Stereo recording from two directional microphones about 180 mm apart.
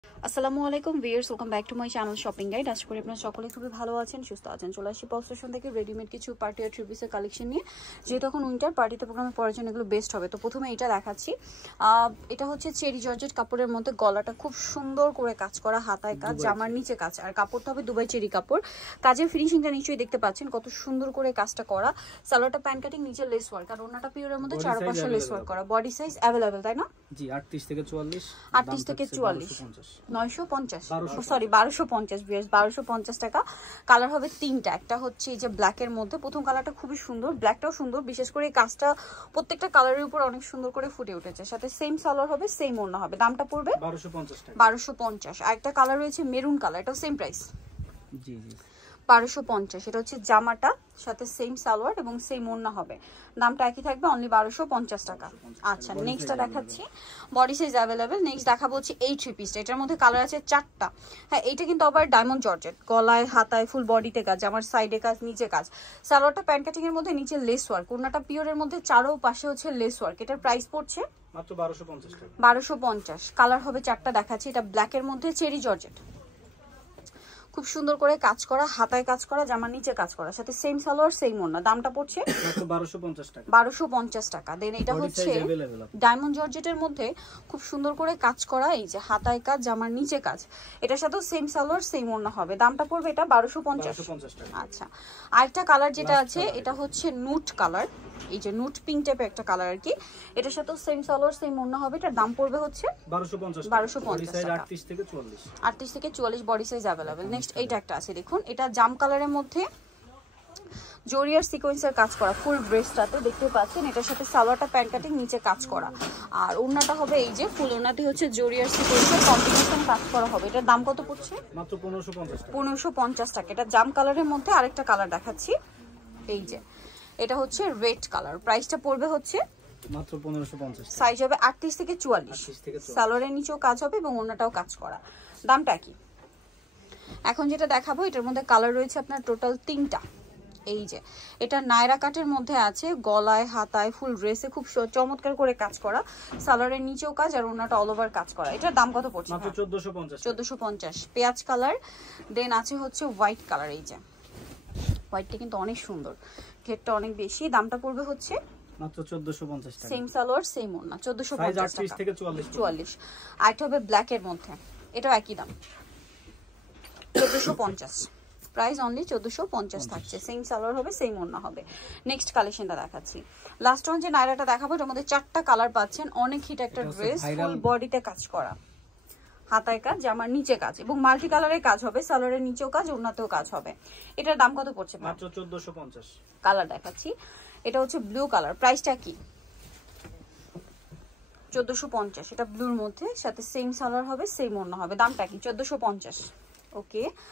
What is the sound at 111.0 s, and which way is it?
Speech, 15° right (ahead or behind).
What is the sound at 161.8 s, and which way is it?
Speech, centre (ahead or behind).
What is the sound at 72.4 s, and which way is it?
Speech, 15° right (ahead or behind).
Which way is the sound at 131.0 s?
15° right (ahead or behind).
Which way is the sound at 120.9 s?
25° right (ahead or behind).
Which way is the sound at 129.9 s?
Centre (ahead or behind).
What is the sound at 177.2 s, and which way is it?
Speech, 5° left (ahead or behind).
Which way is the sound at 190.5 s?
Centre (ahead or behind).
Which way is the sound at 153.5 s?
20° right (ahead or behind).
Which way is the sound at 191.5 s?
10° right (ahead or behind).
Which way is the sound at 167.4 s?
15° right (ahead or behind).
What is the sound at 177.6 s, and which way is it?
A woman's voice, 10° right (ahead or behind).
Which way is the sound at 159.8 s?
10° right (ahead or behind).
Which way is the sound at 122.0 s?
10° right (ahead or behind).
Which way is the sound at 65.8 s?
20° right (ahead or behind).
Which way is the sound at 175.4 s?
20° right (ahead or behind).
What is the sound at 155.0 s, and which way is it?
A woman's voice, 25° right (ahead or behind).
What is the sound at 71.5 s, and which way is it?
Speech, centre (ahead or behind).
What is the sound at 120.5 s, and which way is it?
Speech, 5° right (ahead or behind).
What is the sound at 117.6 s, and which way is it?
Speech, 35° right (ahead or behind).